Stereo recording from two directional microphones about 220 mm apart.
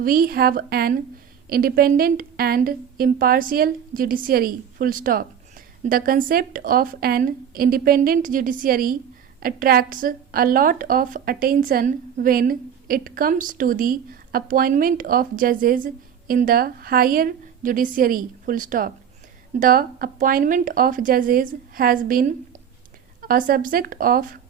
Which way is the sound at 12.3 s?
40° right (ahead or behind).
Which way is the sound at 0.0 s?
40° right (ahead or behind).